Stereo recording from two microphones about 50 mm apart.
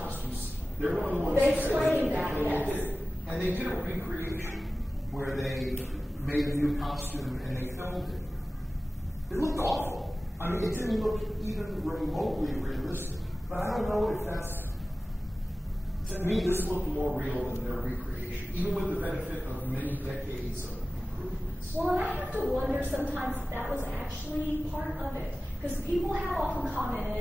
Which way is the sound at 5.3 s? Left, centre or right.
Centre.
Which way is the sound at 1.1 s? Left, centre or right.
Right.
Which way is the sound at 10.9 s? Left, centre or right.
Centre.